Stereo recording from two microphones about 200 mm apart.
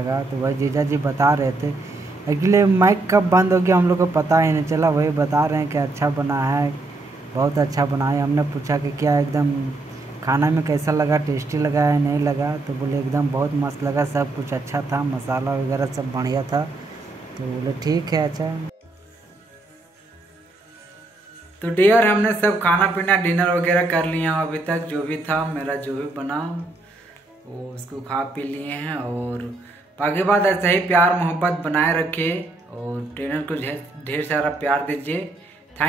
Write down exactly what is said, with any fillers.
तो भाई जीजा जी बता रहे थे, एक्चुअली माइक कब बंद हो गया हम लोग को पता ही नहीं चला। वही बता रहे हैं कि अच्छा बना है, बहुत अच्छा बना है। हमने पूछा कि क्या एकदम खाना में कैसा लगा, टेस्टी लगा है नहीं लगा, तो बोले एकदम बहुत मस्त लगा, सब कुछ अच्छा था, मसाला वगैरह सब बढ़िया था। तो बोले ठीक है अच्छा। तो डियर हमने सब खाना पीना डिनर वगैरह कर लिया अभी तक, जो भी था मेरा जो भी बना वो उसको खा पी लिए हैं। और बाकी बात ऐसा ही प्यार मोहब्बत बनाए रखे और ट्रेनर को ढेर सारा प्यार दीजिए।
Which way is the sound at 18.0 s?
20° right (ahead or behind).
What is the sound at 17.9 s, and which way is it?
Speech, 20° right (ahead or behind).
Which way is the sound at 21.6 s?
10° left (ahead or behind).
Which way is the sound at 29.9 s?
10° left (ahead or behind).